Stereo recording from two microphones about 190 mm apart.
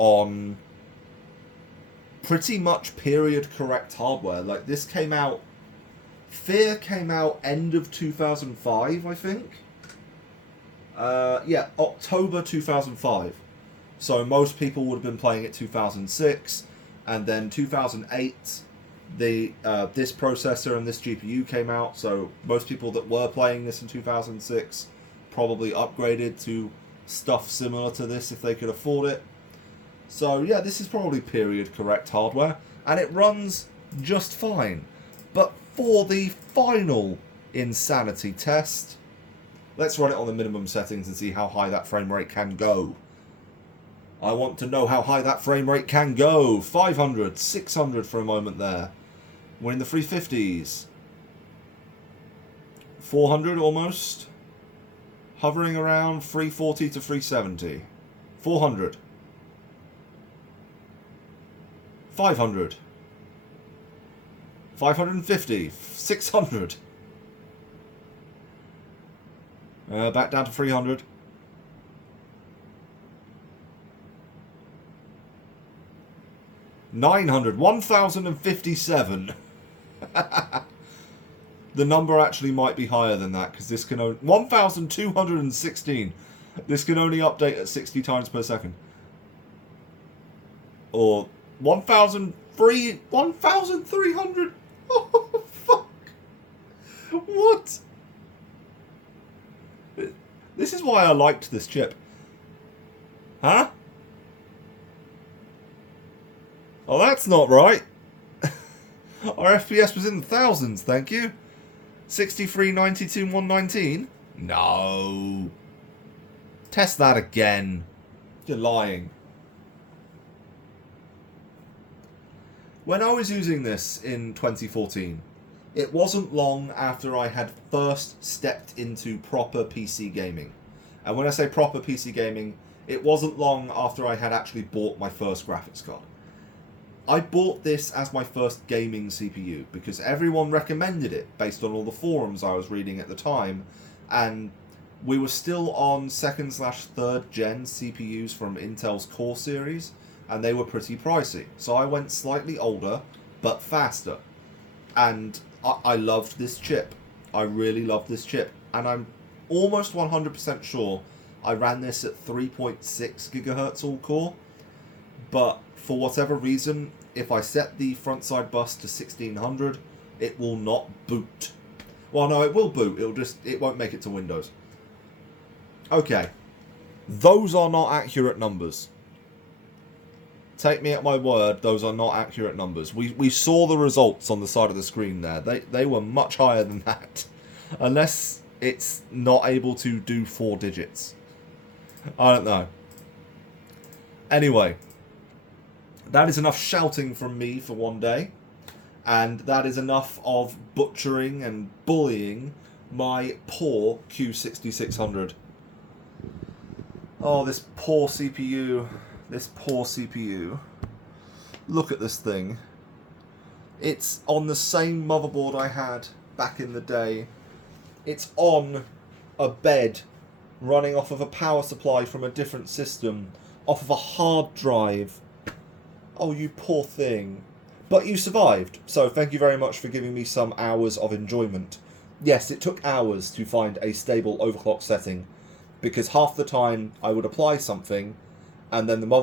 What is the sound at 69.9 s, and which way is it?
Speech, 40° left (ahead or behind).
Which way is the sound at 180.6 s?
40° left (ahead or behind).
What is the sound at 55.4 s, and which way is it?
Speech, 40° left (ahead or behind).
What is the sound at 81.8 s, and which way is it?
Speech, 40° left (ahead or behind).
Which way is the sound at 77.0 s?
40° left (ahead or behind).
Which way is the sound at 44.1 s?
45° left (ahead or behind).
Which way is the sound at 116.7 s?
45° left (ahead or behind).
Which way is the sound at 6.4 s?
45° left (ahead or behind).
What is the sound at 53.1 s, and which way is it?
Speech, 40° left (ahead or behind).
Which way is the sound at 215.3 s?
20° right (ahead or behind).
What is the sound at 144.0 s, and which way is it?
Speech, 45° left (ahead or behind).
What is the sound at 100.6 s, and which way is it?
Speech, 35° left (ahead or behind).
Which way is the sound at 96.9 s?
50° left (ahead or behind).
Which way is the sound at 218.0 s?
30° right (ahead or behind).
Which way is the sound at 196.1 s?
55° left (ahead or behind).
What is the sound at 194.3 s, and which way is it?
Speech, 45° left (ahead or behind).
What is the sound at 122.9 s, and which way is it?
Speech, 50° left (ahead or behind).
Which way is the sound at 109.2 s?
40° left (ahead or behind).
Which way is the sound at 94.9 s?
40° left (ahead or behind).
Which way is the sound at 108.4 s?
40° left (ahead or behind).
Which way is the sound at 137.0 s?
45° left (ahead or behind).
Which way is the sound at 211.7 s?
20° right (ahead or behind).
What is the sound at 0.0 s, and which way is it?
Speech, 45° left (ahead or behind).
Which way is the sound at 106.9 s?
40° left (ahead or behind).